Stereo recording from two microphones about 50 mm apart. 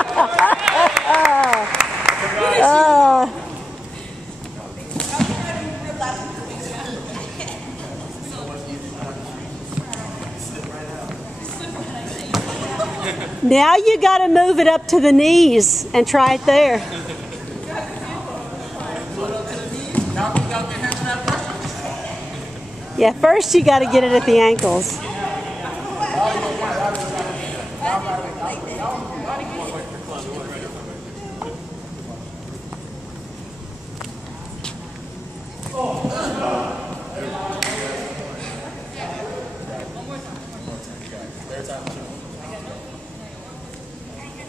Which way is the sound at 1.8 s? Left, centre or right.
Centre.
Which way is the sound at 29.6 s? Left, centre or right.
Right.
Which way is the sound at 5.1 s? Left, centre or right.
Centre.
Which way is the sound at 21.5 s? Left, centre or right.
Centre.